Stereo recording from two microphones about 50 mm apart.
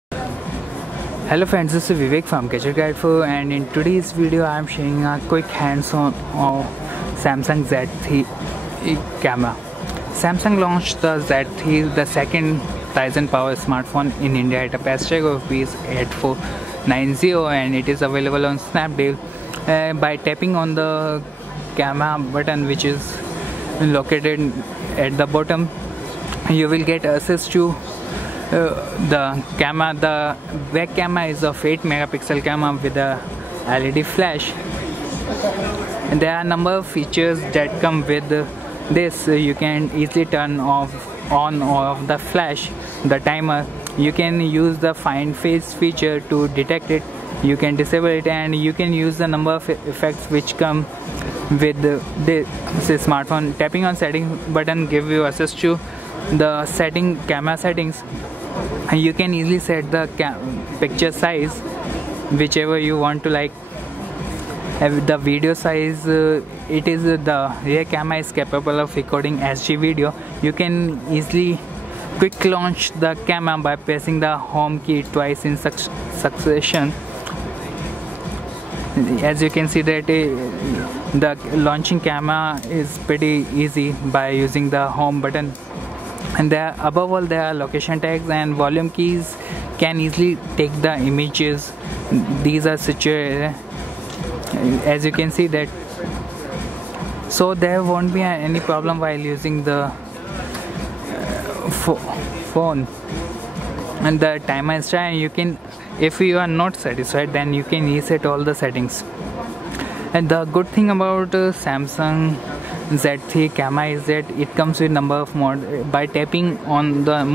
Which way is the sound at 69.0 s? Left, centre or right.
Right.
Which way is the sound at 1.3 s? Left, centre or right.
Right.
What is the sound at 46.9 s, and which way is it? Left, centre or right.
Speech, right.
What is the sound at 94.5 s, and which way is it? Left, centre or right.
Speech, right.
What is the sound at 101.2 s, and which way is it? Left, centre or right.
Music, right.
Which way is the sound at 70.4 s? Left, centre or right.
Right.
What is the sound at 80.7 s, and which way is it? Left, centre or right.
Speech, right.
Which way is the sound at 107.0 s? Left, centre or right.
Right.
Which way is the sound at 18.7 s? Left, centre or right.
Right.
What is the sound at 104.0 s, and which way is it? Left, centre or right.
Speech, right.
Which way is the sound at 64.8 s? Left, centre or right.
Right.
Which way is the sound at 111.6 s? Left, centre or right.
Right.